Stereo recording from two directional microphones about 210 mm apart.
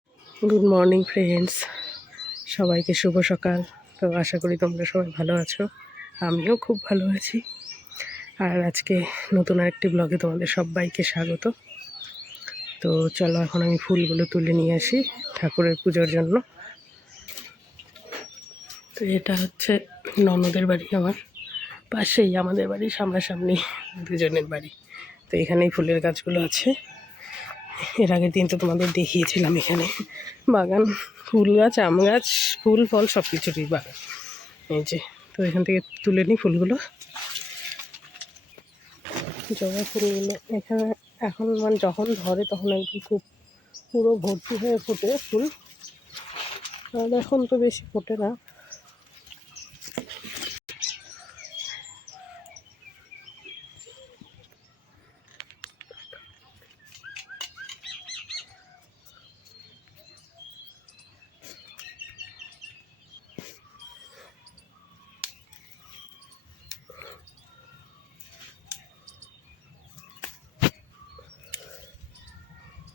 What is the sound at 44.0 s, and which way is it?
Speech, 10° left (ahead or behind).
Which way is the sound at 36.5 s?
Centre (ahead or behind).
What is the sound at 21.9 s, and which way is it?
Speech, 10° right (ahead or behind).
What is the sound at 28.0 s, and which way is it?
Speech, 5° left (ahead or behind).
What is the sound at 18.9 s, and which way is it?
Speech, 10° left (ahead or behind).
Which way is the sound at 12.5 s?
5° right (ahead or behind).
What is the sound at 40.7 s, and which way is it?
Speech, 5° left (ahead or behind).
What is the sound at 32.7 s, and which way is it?
Speech, 15° left (ahead or behind).